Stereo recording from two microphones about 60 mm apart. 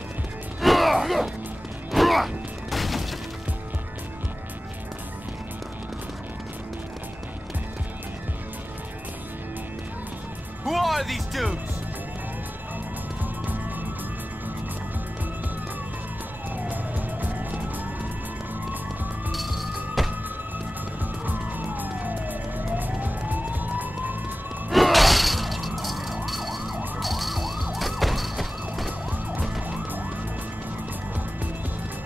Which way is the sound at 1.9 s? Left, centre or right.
Centre.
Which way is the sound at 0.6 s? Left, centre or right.
Centre.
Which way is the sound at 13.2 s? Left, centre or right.
Right.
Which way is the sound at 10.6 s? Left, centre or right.
Centre.